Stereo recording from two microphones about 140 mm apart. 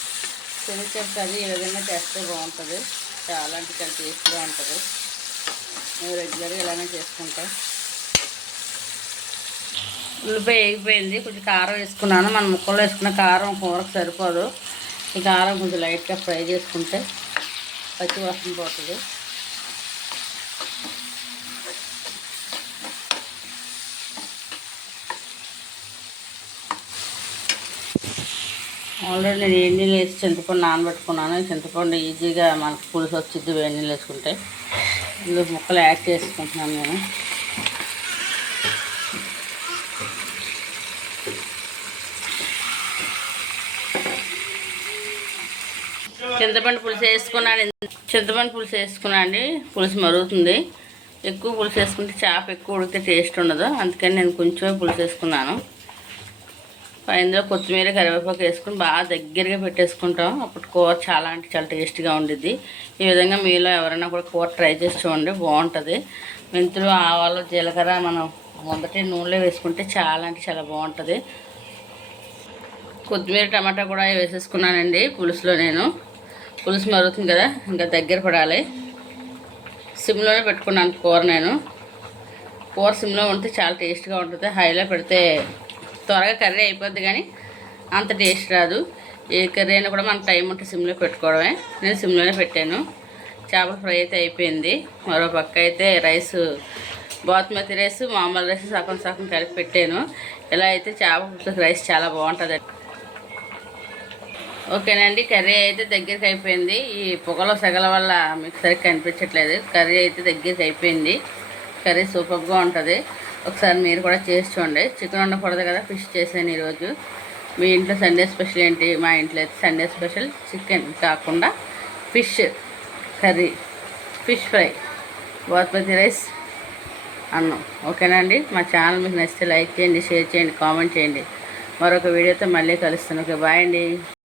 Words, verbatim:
శనగ కర్రీ ఏ విధంగా చేస్తే బాగుంటుంది, చాలా అంటే చాలా టేస్ట్గా ఉంటుంది. మేము రెగ్యులర్గా ఇలానే చేసుకుంటాం. ఉల్లిపాయ వేగిపోయింది, కొంచెం కారం వేసుకున్నాను. మనం ముక్కల్లో వేసుకున్న కారం కూరకు సరిపోదు. ఈ కారం కొంచెం లైట్గా ఫ్రై చేసుకుంటే పచ్చి వాసన పోతుంది. ఆల్రెడీ నేను వేడి నీళ్ళు వేసి చింతపండు నానబెట్టుకున్నాను. చింతపండు ఈజీగా మనకు పులుసు వచ్చింది వేడి నీళ్ళు వేసుకుంటే. ఇందులో ముక్కలు యాడ్ చేసుకుంటున్నాను నేను. చింతపండు పులుసు వేసుకున్నాను చింతపండు పులుసు వేసుకున్నాను అండి. పులుసు మరుగుతుంది. ఎక్కువ పులుసు వేసుకుంటే చేప ఎక్కువ ఉడికితే టేస్ట్ ఉండదు, అందుకని నేను కొంచెమే పులుసు వేసుకున్నాను. ఇందులో కొత్తిమీర కరివేపాకు వేసుకుని బాగా దగ్గరగా పెట్టేసుకుంటాం. అప్పుడు కూర చాలా అంటే చాలా టేస్ట్గా ఉండిద్ది. ఈ విధంగా మీలో ఎవరైనా కూడా కూర ట్రై చేసి చూడండి, బాగుంటుంది. మెంతులు, ఆవాలు, జీలకర్ర మనం మొదటి నూనెలో వేసుకుంటే చాలా అంటే చాలా బాగుంటుంది. కొత్తిమీర టమాటా కూడా వేసేసుకున్నానండి పులుసులో. నేను పులుసు మరుగుతుంది కదా, ఇంకా దగ్గర పడాలి. సిమ్లోనే పెట్టుకున్నాను కూర. నేను కూర సిమ్లో ఉంటే చాలా టేస్ట్గా ఉంటుంది. హైలో పెడితే త్వరగా కర్రీ అయిపోద్ది కానీ అంత టేస్ట్ రాదు. ఏ కర్రీ అయినా కూడా మనకు టైం ఉంటే సిమ్లో పెట్టుకోవడమే. నేను సిమ్లోనే పెట్టాను. చేపల ఫ్రై అయితే అయిపోయింది. మరో పక్క అయితే రైస్, బాస్మతి రైస్, మామూలు రైస్ సగం సగం కలిపి పెట్టాను. ఇలా అయితే చేపల రైస్ చాలా బాగుంటుంది. ఓకేనండి, కర్రీ అయితే దగ్గరికి అయిపోయింది. ఈ పొగలో సెగల వల్ల మీకు సరిగ్గా కనిపించట్లేదు. కర్రీ అయితే దగ్గరికి అయిపోయింది. కర్రీ సూపర్గా ఉంటుంది. ఒకసారి మీరు కూడా చేసి చూడండి. చికెన్ ఉండకూడదు కదా, ఫిష్ చేశాను ఈరోజు. మీ ఇంట్లో సండే స్పెషల్ ఏంటి? మా ఇంట్లో అయితే సండే స్పెషల్ చికెన్ కాకుండా fish curry, fish fry, basmati rice, అన్నం. ఓకేనండి, మా ఛానల్ మీకు నచ్చితే లైక్ చేయండి, షేర్ చేయండి, కామెంట్ చేయండి. మరొక వీడియోతో మళ్ళీ కలుస్తాను. ఓకే, బాయ్ అండి.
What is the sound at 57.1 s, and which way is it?
A woman's voice, 10° left (ahead or behind).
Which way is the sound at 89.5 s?
Centre (ahead or behind).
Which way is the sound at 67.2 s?
25° left (ahead or behind).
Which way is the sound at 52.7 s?
Centre (ahead or behind).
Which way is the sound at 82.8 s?
10° left (ahead or behind).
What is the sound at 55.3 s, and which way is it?
A woman's voice, 10° left (ahead or behind).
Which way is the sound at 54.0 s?
10° left (ahead or behind).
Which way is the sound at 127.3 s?
15° left (ahead or behind).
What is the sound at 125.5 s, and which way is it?
Speech, 15° left (ahead or behind).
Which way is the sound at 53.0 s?
10° left (ahead or behind).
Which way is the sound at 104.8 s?
5° left (ahead or behind).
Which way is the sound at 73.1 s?
Centre (ahead or behind).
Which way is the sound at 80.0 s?
5° left (ahead or behind).